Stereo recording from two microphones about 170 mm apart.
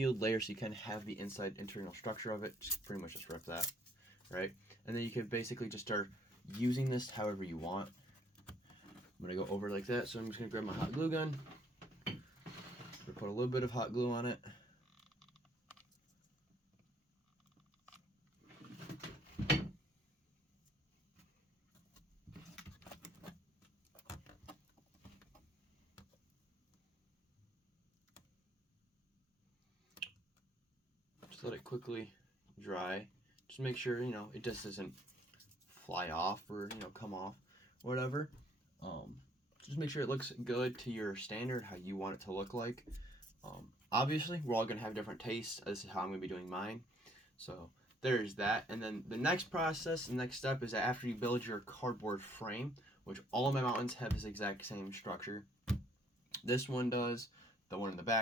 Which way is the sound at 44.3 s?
10° left (ahead or behind).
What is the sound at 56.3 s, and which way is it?
Speech, 15° left (ahead or behind).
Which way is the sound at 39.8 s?
15° left (ahead or behind).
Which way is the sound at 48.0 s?
Centre (ahead or behind).